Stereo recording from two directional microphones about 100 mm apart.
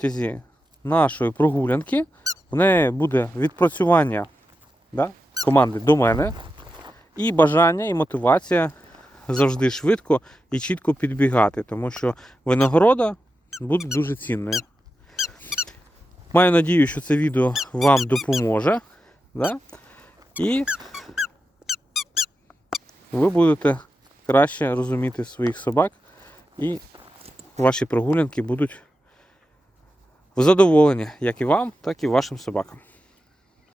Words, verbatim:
протязі нашої прогулянки в неї буде відпрацювання, да, команди до мене і бажання, і мотивація завжди швидко і чітко підбігати, тому що винагорода буде дуже цінною. Маю надію, що це відео вам допоможе, да? І ви будете краще розуміти своїх собак, і ваші прогулянки будуть в задоволення як і вам, так і вашим собакам.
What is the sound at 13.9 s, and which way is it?
Speech, 20° left (ahead or behind).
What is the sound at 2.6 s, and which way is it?
Speech, 15° left (ahead or behind).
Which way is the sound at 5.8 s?
25° left (ahead or behind).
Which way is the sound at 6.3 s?
50° right (ahead or behind).